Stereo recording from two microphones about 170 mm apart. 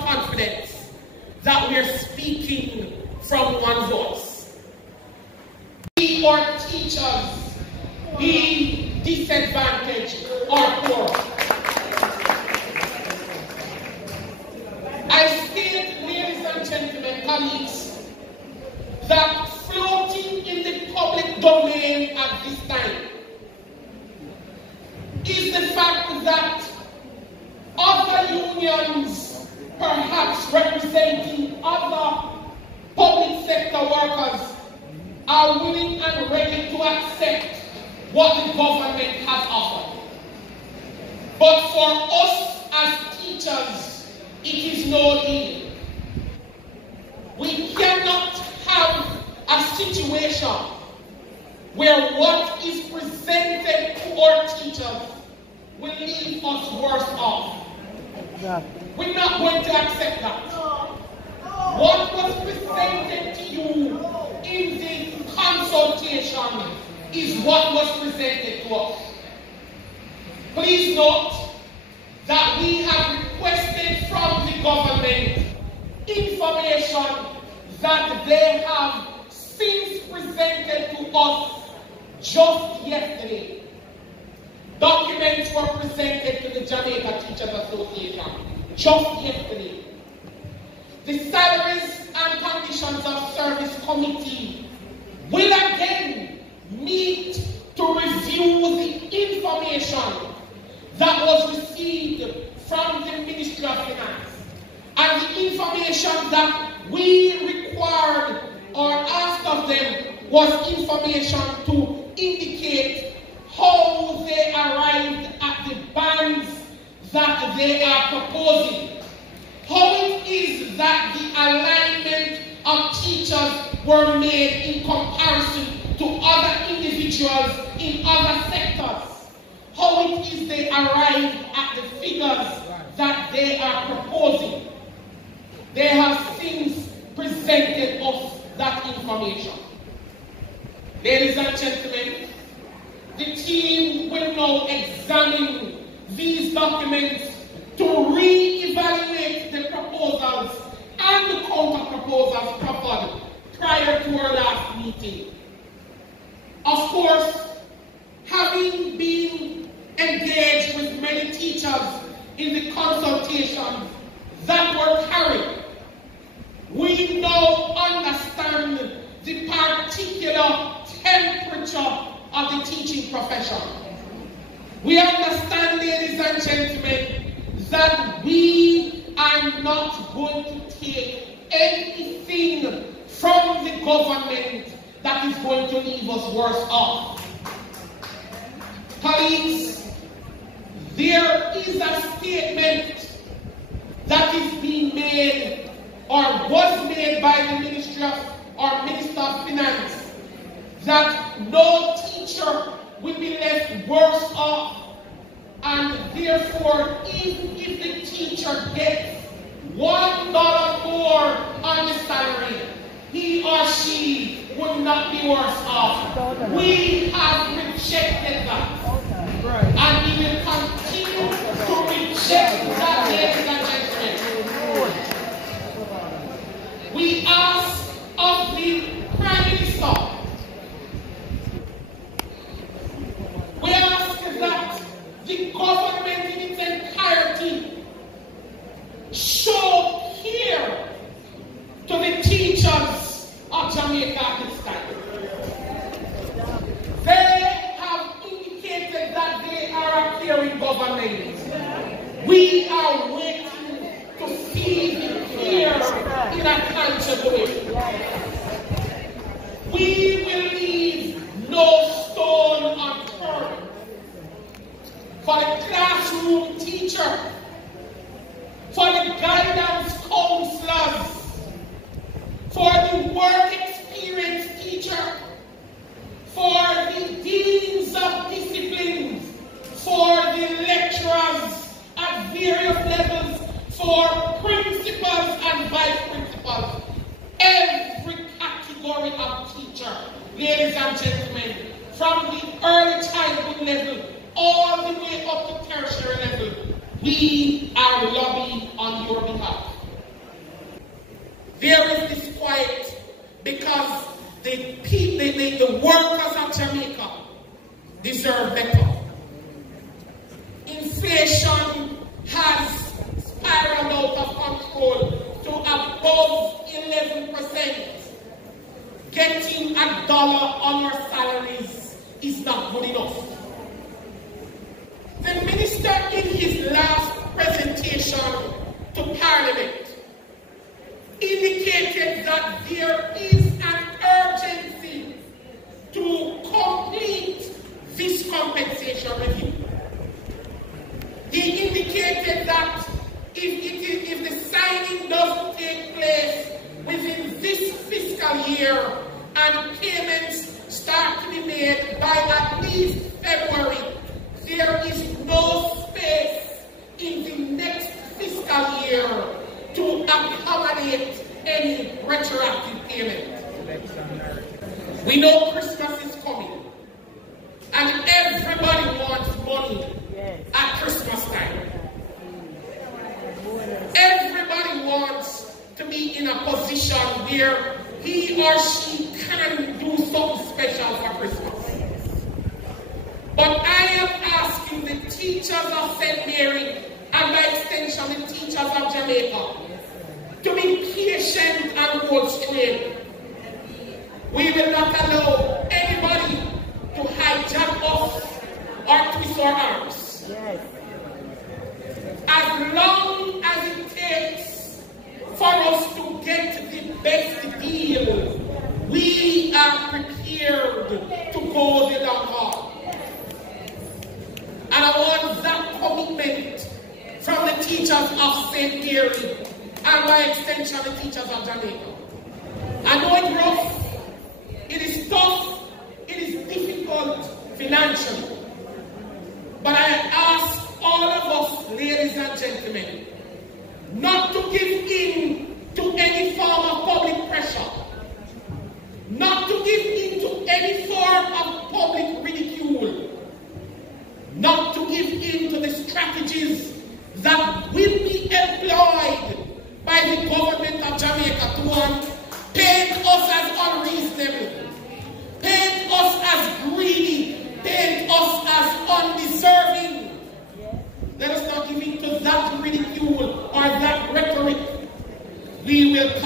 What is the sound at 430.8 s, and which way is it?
Child singing, 50° left (ahead or behind).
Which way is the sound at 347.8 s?
55° left (ahead or behind).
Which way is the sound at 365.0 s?
60° left (ahead or behind).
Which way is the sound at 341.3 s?
50° left (ahead or behind).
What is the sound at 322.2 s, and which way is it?
A woman's voice, 55° left (ahead or behind).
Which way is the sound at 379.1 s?
55° left (ahead or behind).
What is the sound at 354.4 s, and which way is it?
Female singing, 55° left (ahead or behind).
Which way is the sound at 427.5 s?
55° left (ahead or behind).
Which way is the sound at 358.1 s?
55° left (ahead or behind).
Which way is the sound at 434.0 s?
55° left (ahead or behind).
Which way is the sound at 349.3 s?
55° left (ahead or behind).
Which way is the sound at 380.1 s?
55° left (ahead or behind).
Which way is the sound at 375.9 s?
55° left (ahead or behind).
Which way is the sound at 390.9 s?
55° left (ahead or behind).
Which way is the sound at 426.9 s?
55° left (ahead or behind).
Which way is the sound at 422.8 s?
55° left (ahead or behind).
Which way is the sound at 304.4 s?
55° left (ahead or behind).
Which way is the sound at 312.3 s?
55° left (ahead or behind).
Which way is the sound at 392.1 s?
55° left (ahead or behind).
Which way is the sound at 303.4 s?
55° left (ahead or behind).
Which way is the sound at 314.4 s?
60° left (ahead or behind).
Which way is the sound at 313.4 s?
55° left (ahead or behind).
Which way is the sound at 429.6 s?
50° left (ahead or behind).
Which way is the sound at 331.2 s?
50° left (ahead or behind).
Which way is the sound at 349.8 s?
55° left (ahead or behind).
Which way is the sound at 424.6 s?
55° left (ahead or behind).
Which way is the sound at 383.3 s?
55° left (ahead or behind).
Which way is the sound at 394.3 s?
50° left (ahead or behind).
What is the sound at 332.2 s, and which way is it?
Music, 55° left (ahead or behind).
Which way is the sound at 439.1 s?
50° left (ahead or behind).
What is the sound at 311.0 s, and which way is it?
Music, 55° left (ahead or behind).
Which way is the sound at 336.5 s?
55° left (ahead or behind).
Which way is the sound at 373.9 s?
55° left (ahead or behind).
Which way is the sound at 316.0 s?
55° left (ahead or behind).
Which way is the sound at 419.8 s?
50° left (ahead or behind).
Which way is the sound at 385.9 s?
55° left (ahead or behind).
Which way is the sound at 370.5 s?
50° left (ahead or behind).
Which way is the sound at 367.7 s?
55° left (ahead or behind).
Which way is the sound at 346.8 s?
55° left (ahead or behind).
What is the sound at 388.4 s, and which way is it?
A woman's voice, 55° left (ahead or behind).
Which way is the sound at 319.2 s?
55° left (ahead or behind).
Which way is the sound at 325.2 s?
50° left (ahead or behind).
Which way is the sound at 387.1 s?
55° left (ahead or behind).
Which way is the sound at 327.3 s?
50° left (ahead or behind).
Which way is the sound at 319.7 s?
55° left (ahead or behind).